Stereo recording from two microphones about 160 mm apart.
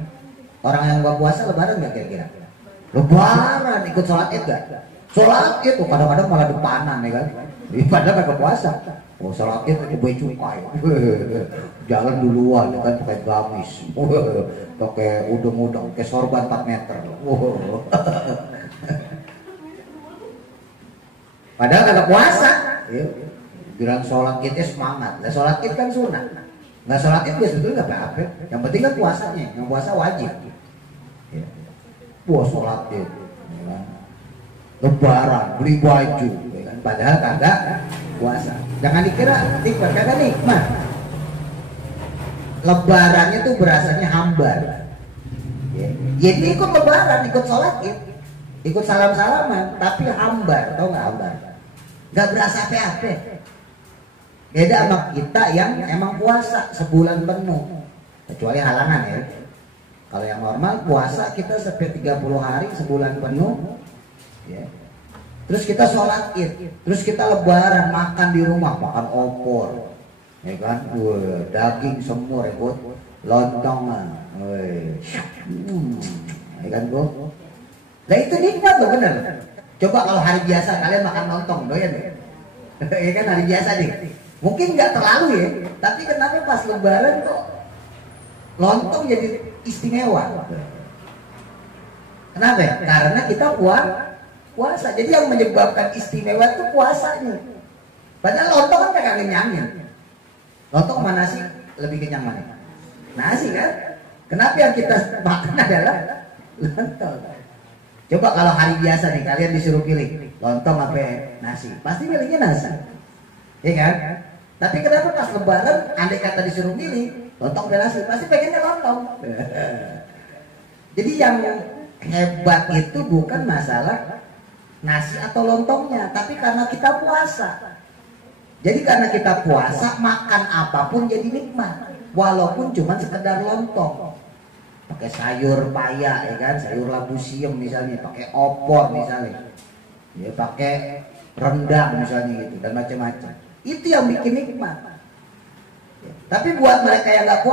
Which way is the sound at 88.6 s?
55° right (ahead or behind).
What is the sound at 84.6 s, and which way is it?
Speech, 60° right (ahead or behind).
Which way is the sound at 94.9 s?
55° right (ahead or behind).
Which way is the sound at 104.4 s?
60° right (ahead or behind).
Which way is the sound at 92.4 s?
55° right (ahead or behind).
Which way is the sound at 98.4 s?
60° right (ahead or behind).